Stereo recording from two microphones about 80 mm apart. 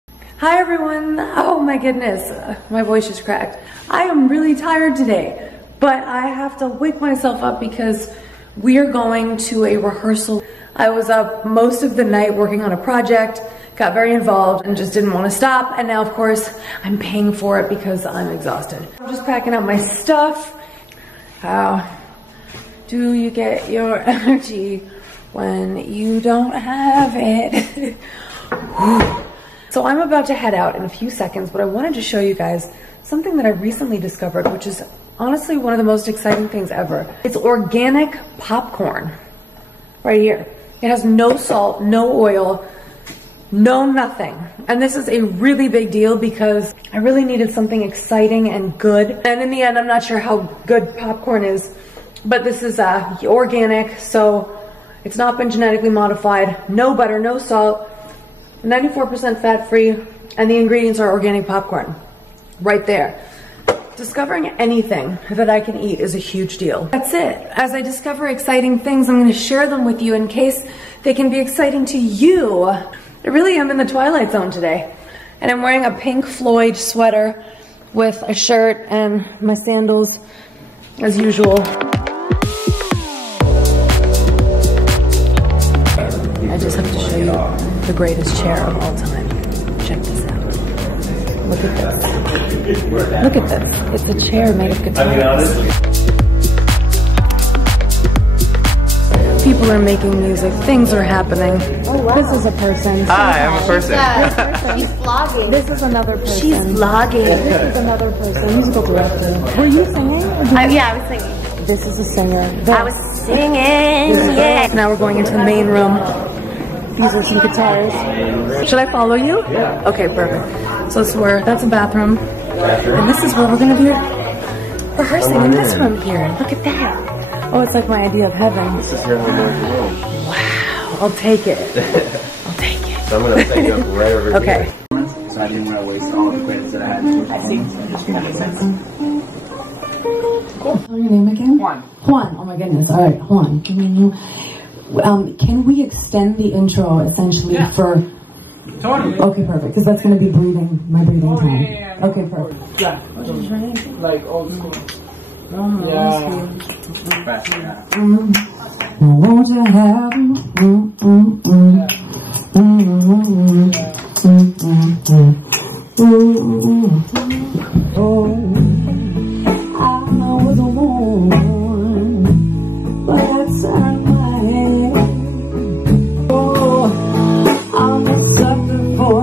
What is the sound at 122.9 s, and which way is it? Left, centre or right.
Speech, left.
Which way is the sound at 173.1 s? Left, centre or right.
Right.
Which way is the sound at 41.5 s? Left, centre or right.
Left.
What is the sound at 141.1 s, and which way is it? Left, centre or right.
Speech, right.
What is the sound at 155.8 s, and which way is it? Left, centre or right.
Speech, right.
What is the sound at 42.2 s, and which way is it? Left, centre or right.
A woman's voice, centre.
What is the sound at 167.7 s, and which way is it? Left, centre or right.
Music, right.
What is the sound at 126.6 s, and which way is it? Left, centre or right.
Speech, right.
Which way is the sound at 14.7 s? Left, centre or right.
Centre.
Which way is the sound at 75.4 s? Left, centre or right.
Centre.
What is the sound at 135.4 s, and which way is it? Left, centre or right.
Speech, right.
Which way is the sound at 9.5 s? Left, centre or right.
Centre.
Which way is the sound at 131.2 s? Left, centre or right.
Left.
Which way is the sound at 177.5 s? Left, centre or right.
Left.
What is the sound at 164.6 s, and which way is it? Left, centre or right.
Music, right.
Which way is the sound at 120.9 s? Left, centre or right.
Centre.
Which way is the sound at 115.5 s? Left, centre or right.
Centre.